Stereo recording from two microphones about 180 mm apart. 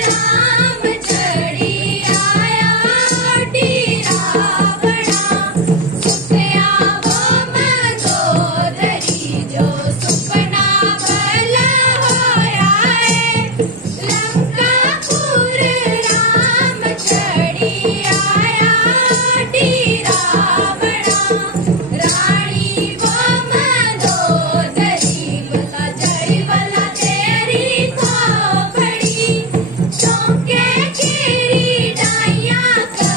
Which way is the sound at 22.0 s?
50° right (ahead or behind).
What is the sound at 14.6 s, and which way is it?
Music, 45° right (ahead or behind).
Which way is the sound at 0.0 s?
45° right (ahead or behind).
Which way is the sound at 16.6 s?
45° right (ahead or behind).